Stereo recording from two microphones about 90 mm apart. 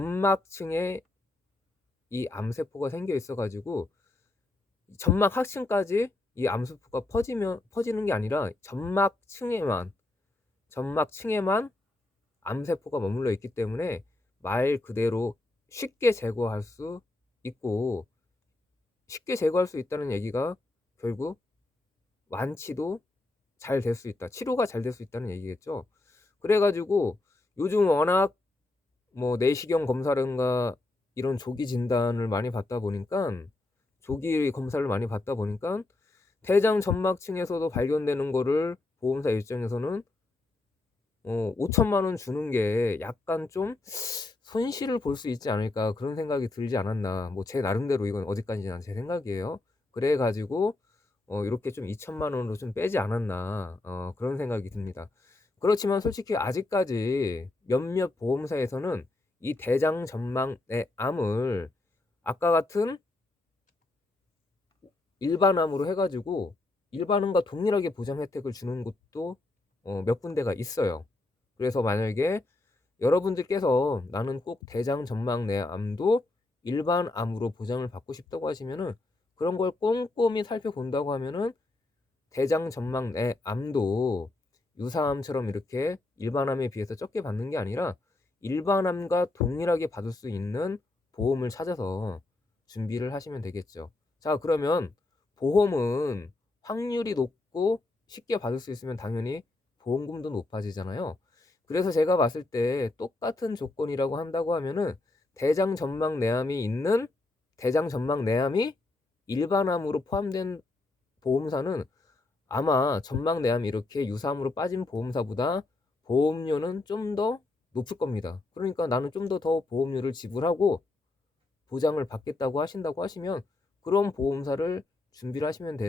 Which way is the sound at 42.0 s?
35° left (ahead or behind).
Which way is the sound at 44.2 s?
50° left (ahead or behind).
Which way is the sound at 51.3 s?
30° left (ahead or behind).